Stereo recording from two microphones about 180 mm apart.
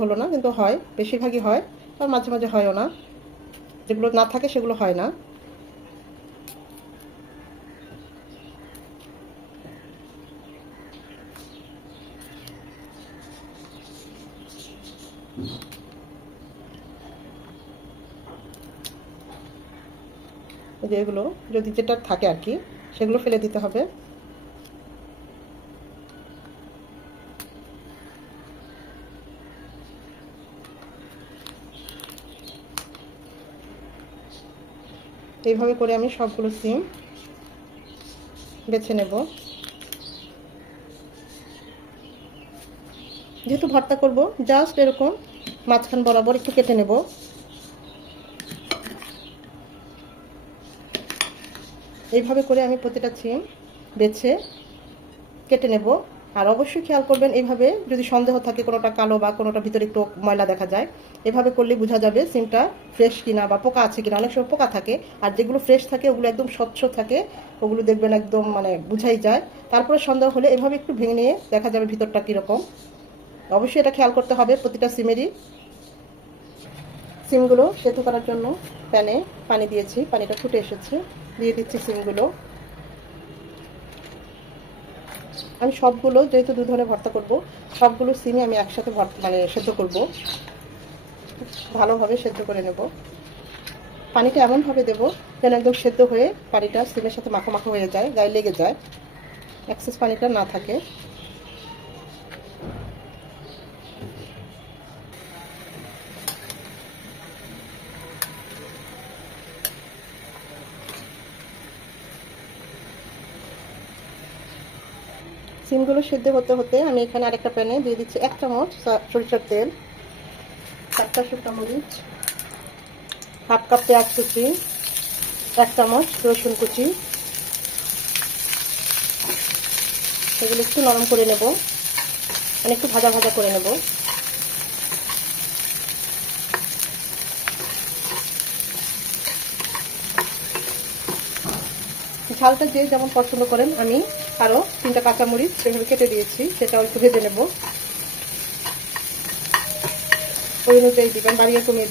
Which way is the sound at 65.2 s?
45° right (ahead or behind).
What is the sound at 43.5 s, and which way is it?
A woman's voice, 50° right (ahead or behind).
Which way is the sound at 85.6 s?
45° right (ahead or behind).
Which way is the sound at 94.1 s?
50° right (ahead or behind).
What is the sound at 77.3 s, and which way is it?
A woman's voice, 20° right (ahead or behind).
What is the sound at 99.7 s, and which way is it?
A woman's voice, 40° right (ahead or behind).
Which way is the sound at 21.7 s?
40° right (ahead or behind).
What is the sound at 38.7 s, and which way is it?
A woman's voice, 35° right (ahead or behind).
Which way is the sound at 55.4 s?
45° right (ahead or behind).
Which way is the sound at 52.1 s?
45° right (ahead or behind).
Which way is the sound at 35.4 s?
40° right (ahead or behind).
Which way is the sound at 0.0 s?
35° right (ahead or behind).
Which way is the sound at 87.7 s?
50° right (ahead or behind).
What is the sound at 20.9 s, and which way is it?
A woman's voice, 35° right (ahead or behind).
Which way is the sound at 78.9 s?
50° right (ahead or behind).